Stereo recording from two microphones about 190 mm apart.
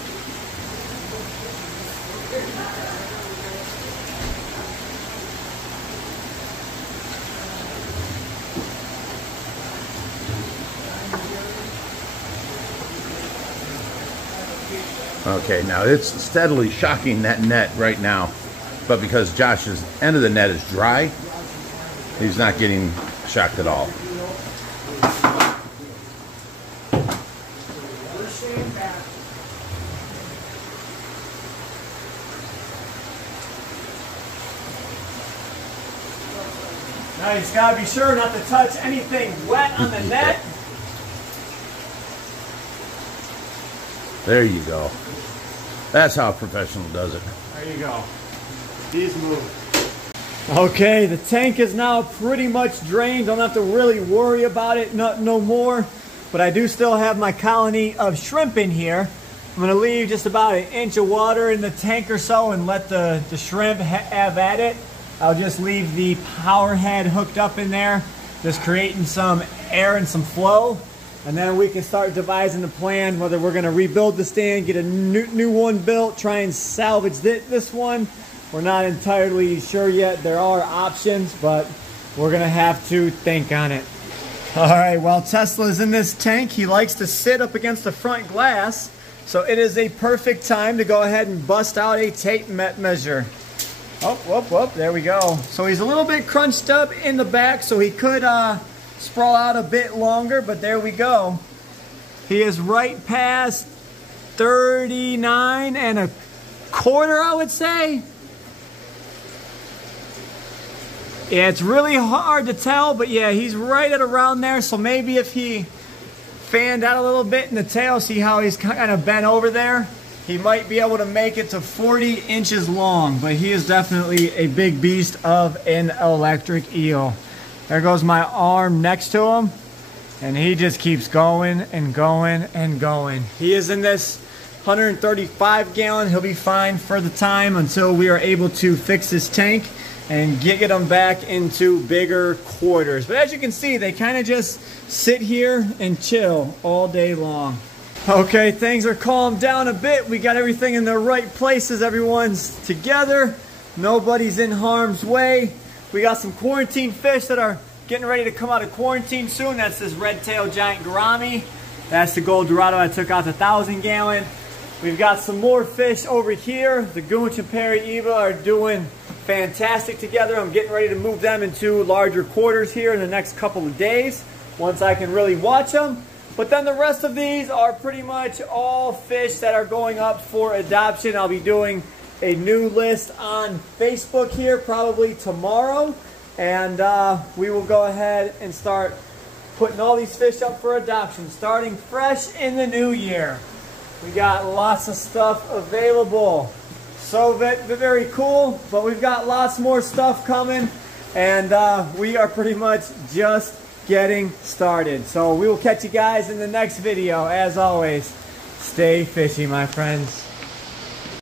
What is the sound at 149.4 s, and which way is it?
Speech, 5° left (ahead or behind).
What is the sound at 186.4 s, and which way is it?
Speech, 10° left (ahead or behind).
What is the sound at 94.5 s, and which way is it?
Speech, 10° right (ahead or behind).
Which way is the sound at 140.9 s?
10° left (ahead or behind).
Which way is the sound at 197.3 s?
10° left (ahead or behind).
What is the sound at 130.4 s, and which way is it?
Speech, 5° right (ahead or behind).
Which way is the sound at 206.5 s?
Centre (ahead or behind).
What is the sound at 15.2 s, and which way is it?
Speech, 10° left (ahead or behind).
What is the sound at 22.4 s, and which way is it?
Speech, 15° left (ahead or behind).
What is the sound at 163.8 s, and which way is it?
Speech, 15° right (ahead or behind).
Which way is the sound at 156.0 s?
5° right (ahead or behind).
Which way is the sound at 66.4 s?
5° right (ahead or behind).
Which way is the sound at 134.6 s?
20° left (ahead or behind).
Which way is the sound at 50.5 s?
5° right (ahead or behind).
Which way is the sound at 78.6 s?
5° right (ahead or behind).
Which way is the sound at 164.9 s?
10° right (ahead or behind).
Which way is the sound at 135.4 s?
10° left (ahead or behind).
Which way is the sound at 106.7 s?
5° left (ahead or behind).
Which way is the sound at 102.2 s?
Centre (ahead or behind).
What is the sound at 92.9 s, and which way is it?
Speech, 15° right (ahead or behind).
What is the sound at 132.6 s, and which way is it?
Speech, 20° right (ahead or behind).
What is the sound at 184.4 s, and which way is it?
Speech, 25° left (ahead or behind).